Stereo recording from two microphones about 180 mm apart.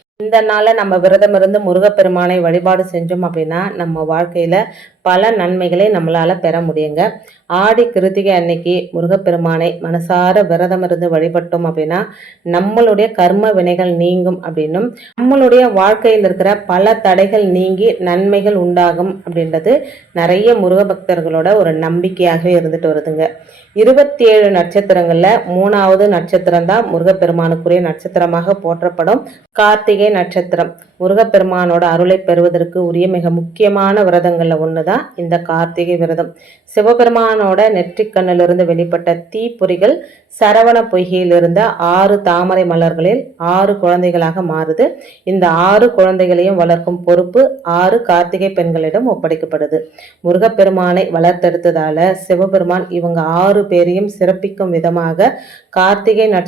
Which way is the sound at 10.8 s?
10° right (ahead or behind).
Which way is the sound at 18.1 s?
55° right (ahead or behind).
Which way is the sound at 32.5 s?
50° right (ahead or behind).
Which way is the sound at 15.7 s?
10° right (ahead or behind).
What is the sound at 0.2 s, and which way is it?
Speech, 5° right (ahead or behind).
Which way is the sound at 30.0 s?
5° right (ahead or behind).